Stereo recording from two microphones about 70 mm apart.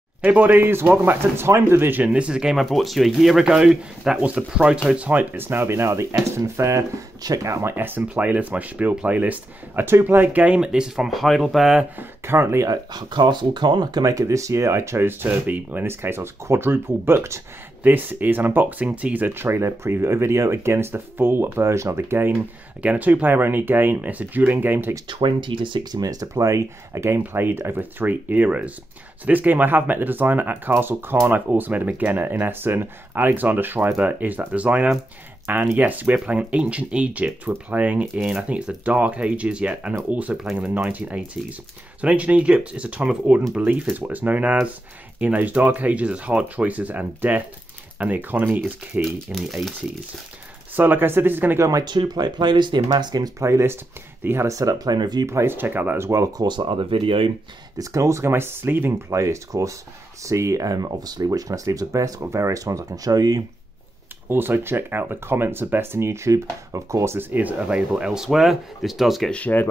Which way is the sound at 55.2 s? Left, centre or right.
Right.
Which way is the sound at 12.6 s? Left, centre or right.
Right.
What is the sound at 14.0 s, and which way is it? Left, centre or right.
Speech, right.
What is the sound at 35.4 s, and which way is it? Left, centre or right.
Speech, right.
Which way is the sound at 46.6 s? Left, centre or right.
Right.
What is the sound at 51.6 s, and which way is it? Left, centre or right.
Speech, right.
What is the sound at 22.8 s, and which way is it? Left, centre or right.
Speech, right.